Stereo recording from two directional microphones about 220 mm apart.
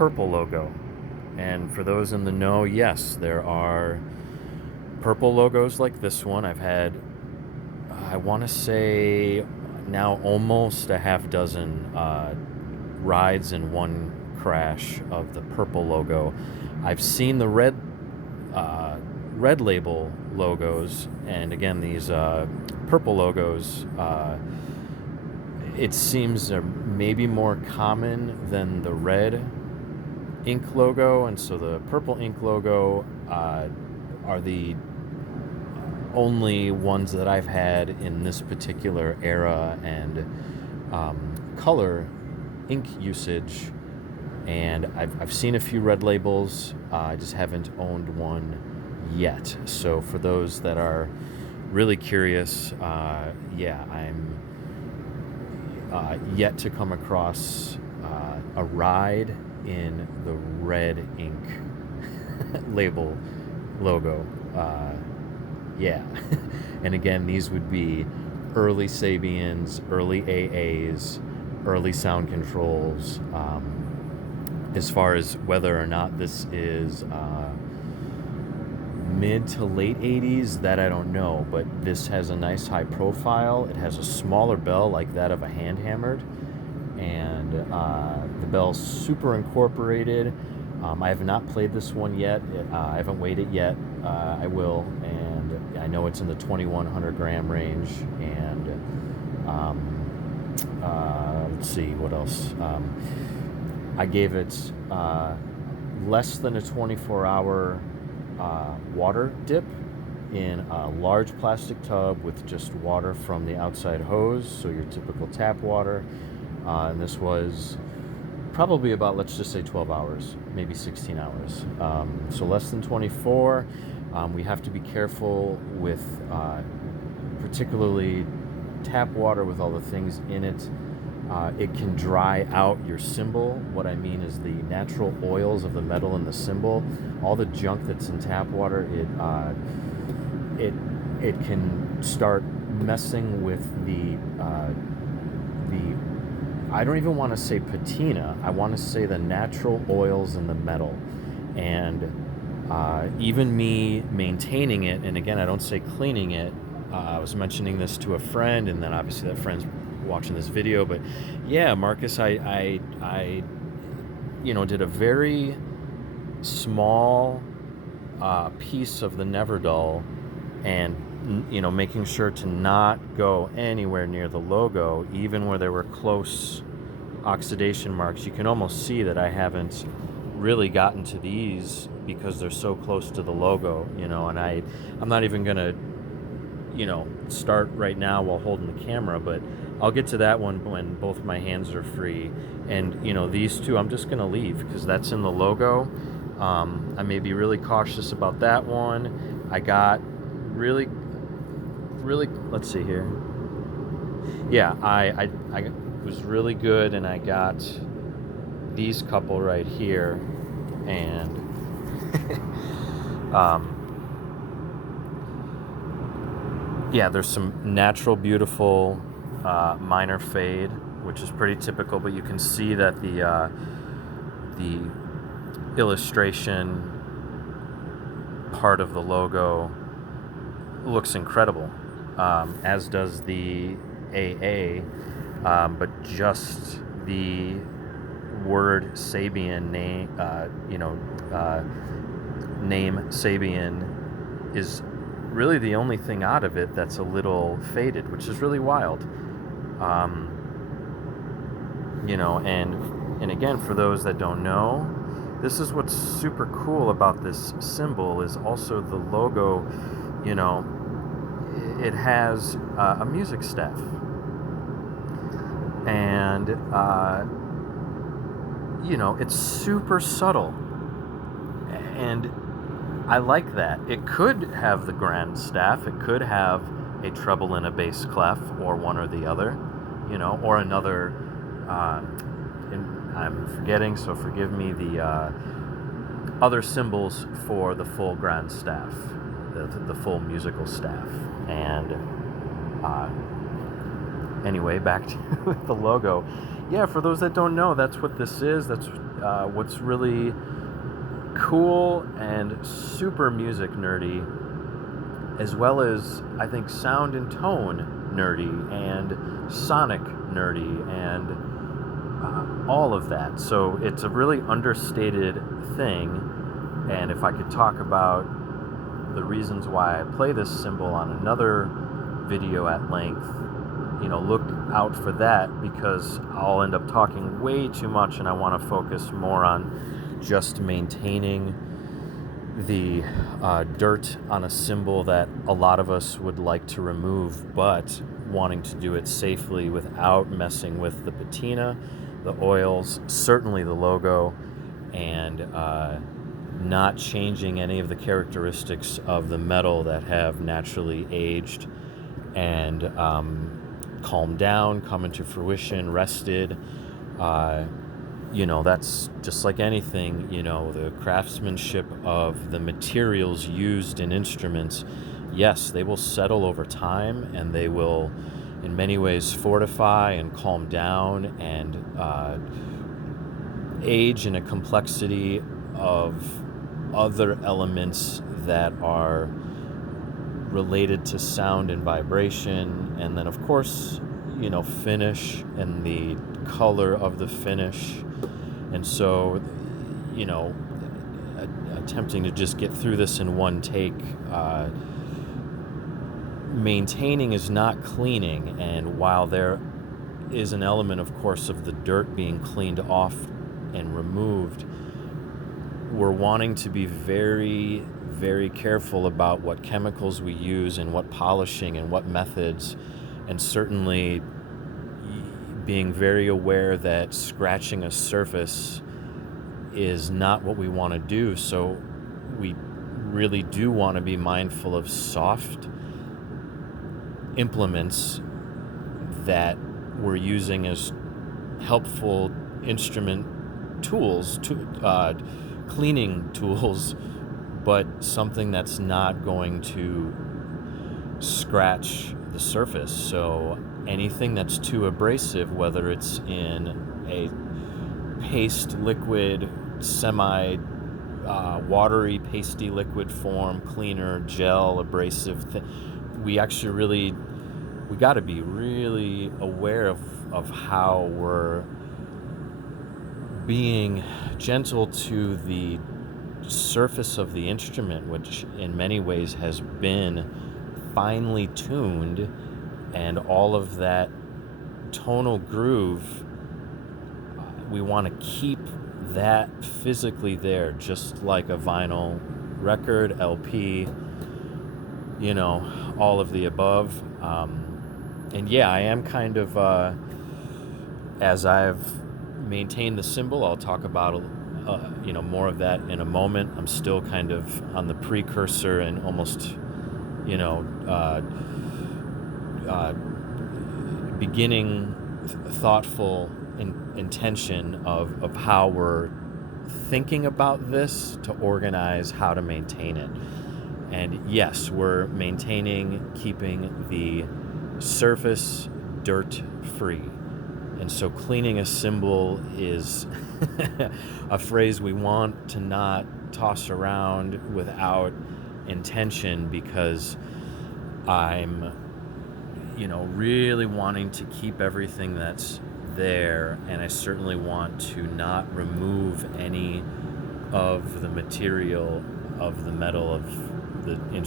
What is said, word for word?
purple logo. And for those in the know, yes, there are purple logos like this one. I've had, I want to say now almost a half dozen uh, rides in one crash of the purple logo. I've seen the red uh, red label logos, and again, these uh, purple logos, uh, it seems they're maybe more common than the red ink logo, and so the purple ink logo uh, are the only ones that I've had in this particular era and um, color ink usage. And I've, I've seen a few red labels, uh, I just haven't owned one yet. So for those that are really curious, uh, yeah, I'm uh, yet to come across uh, a ride in the red ink label logo. Uh, yeah. And again, these would be early Sabians, early A As, early sound controls. Um, as far as whether or not this is uh, mid to late eighties, that I don't know, but this has a nice high profile. It has a smaller bell like that of a hand hammered, and uh, the bell's super incorporated. Um, I have not played this one yet. It, uh, I haven't weighed it yet. Uh, I will, and I know it's in the twenty-one hundred gram range. And um, uh, let's see what else. Um, I gave it uh, less than a twenty-four hour uh, water dip in a large plastic tub with just water from the outside hose, so your typical tap water. Uh, and this was probably about, let's just say twelve hours, maybe sixteen hours. Um, so less than twenty-four. Um, we have to be careful with uh, particularly tap water with all the things in it. Uh, it can dry out your cymbal. What I mean is the natural oils of the metal in the cymbal, all the junk that's in tap water, it uh, it it can start messing with the uh, the I don't even want to say patina. I want to say the natural oils in the metal. And uh, even me maintaining it, and again, I don't say cleaning it. Uh, I was mentioning this to a friend, and then obviously that friend's watching this video. But yeah, Marcus, I, I, I you know, did a very small uh, piece of the Neverdull, and you know, making sure to not go anywhere near the logo, even where there were close oxidation marks. You can almost see that I haven't really gotten to these because they're so close to the logo, you know, and I, I'm not even gonna, you know, start right now while holding the camera, but I'll get to that one when both my hands are free. And, you know, these two I'm just gonna leave because that's in the logo. Um, I may be really cautious about that one. I got really really let's see here yeah I, I I was really good, and I got these couple right here, and um yeah, there's some natural beautiful uh, minor fade, which is pretty typical, but you can see that the uh, the illustration part of the logo looks incredible. Um, as does the A A, um, but just the word Sabian name, uh, you know, uh, name Sabian is really the only thing out of it that's a little faded, which is really wild. Um, you know, and and again, for those that don't know, this is what's super cool about this cymbal is also the logo. You know, it has uh, a music staff, and uh, you know, it's super subtle, and I like that. It could have the grand staff, it could have a treble and a bass clef, or one or the other, you know, or another uh, in, I'm forgetting, so forgive me, the uh, other symbols for the full grand staff, the, the full musical staff. And uh, anyway, back to the logo. Yeah, for those that don't know, that's what this is. That's uh, what's really cool and super music nerdy, as well as, I think, sound and tone nerdy and sonic nerdy and uh, all of that. So it's a really understated thing, and if I could talk about the reasons why I play this symbol on another video at length, you know, look out for that, because I'll end up talking way too much and I want to focus more on just maintaining the uh, dirt on a symbol that a lot of us would like to remove, but wanting to do it safely without messing with the patina, the oils, certainly the logo, and uh, not changing any of the characteristics of the metal that have naturally aged and um, calmed down, come into fruition, rested. Uh, you know, that's just like anything, you know, the craftsmanship of the materials used in instruments, yes, they will settle over time, and they will in many ways fortify and calm down and uh, age in a complexity of other elements that are related to sound and vibration, and then of course, you know, finish and the color of the finish. And so, you know, attempting to just get through this in one take, uh, maintaining is not cleaning, and while there is an element, of course, of the dirt being cleaned off and removed, we're wanting to be very, very careful about what chemicals we use and what polishing and what methods, and certainly being very aware that scratching a surface is not what we want to do. So we really do want to be mindful of soft implements that we're using as helpful instrument tools, to, uh, cleaning tools, but something that's not going to scratch the surface. So anything that's too abrasive, whether it's in a paste liquid, semi uh, watery pasty liquid form, cleaner, gel, abrasive, th- we actually really, we got to be really aware of, of how we're being gentle to the surface of the instrument, which in many ways has been finely tuned, and all of that tonal groove, we want to keep that physically there, just like a vinyl record, L P, you know, all of the above. Um, and yeah, I am kind of, uh, as I've maintained the symbol, I'll talk about, uh, you know, more of that in a moment. I'm still kind of on the precursor and almost, you know, uh, uh, beginning th- thoughtful in- intention of, of how we're thinking about this to organize how to maintain it. And yes, we're maintaining, keeping the surface dirt-free. And so cleaning a symbol is a phrase we want to not toss around without intention, because I'm, you know, really wanting to keep everything that's there, and I certainly want to not remove any of the material of the metal of the instrument.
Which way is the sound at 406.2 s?
30° right (ahead or behind).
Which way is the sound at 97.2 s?
25° right (ahead or behind).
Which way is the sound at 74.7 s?
25° right (ahead or behind).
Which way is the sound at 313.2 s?
10° left (ahead or behind).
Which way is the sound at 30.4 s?
30° right (ahead or behind).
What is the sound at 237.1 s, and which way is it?
Speech, 5° right (ahead or behind).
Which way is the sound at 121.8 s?
25° right (ahead or behind).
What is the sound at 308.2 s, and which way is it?
Speech, 15° left (ahead or behind).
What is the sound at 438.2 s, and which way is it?
Speech, 30° right (ahead or behind).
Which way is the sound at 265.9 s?
5° right (ahead or behind).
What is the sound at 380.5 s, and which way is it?
Speech, 30° right (ahead or behind).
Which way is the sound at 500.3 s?
30° right (ahead or behind).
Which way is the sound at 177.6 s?
10° right (ahead or behind).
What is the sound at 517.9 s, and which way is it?
Speech, 30° right (ahead or behind).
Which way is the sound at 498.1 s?
35° right (ahead or behind).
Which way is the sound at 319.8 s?
15° left (ahead or behind).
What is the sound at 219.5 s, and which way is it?
Speech, 15° right (ahead or behind).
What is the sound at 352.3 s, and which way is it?
Speech, 30° right (ahead or behind).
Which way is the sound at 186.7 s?
10° right (ahead or behind).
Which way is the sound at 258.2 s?
Centre (ahead or behind).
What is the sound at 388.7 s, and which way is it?
Speech, 30° right (ahead or behind).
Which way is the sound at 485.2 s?
30° right (ahead or behind).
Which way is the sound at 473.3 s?
30° right (ahead or behind).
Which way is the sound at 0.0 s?
45° right (ahead or behind).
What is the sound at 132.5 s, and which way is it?
Speech, 30° right (ahead or behind).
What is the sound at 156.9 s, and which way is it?
Speech, 30° right (ahead or behind).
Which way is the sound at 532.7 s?
35° right (ahead or behind).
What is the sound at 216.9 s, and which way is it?
Speech, 15° right (ahead or behind).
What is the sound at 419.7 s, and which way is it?
Speech, 25° right (ahead or behind).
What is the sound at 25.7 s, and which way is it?
Speech, 25° right (ahead or behind).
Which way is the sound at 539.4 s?
35° right (ahead or behind).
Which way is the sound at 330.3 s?
20° right (ahead or behind).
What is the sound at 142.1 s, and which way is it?
Speech, 15° right (ahead or behind).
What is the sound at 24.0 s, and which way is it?
Speech, 30° right (ahead or behind).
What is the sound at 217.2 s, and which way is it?
Speech, 25° right (ahead or behind).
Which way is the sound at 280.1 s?
Centre (ahead or behind).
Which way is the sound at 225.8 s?
5° right (ahead or behind).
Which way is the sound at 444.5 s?
30° right (ahead or behind).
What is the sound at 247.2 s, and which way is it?
Speech, 25° right (ahead or behind).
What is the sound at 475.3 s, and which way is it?
Speech, 25° right (ahead or behind).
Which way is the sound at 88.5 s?
25° right (ahead or behind).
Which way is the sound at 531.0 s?
35° right (ahead or behind).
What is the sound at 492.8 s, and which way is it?
Speech, 35° right (ahead or behind).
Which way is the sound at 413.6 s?
30° right (ahead or behind).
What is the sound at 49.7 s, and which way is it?
Speech, 25° right (ahead or behind).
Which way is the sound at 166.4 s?
20° right (ahead or behind).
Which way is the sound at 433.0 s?
30° right (ahead or behind).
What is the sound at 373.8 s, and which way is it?
Speech, 30° right (ahead or behind).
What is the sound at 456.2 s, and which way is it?
Speech, 30° right (ahead or behind).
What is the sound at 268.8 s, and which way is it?
Speech, 5° right (ahead or behind).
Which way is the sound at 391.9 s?
30° right (ahead or behind).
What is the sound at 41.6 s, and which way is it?
Speech, 25° right (ahead or behind).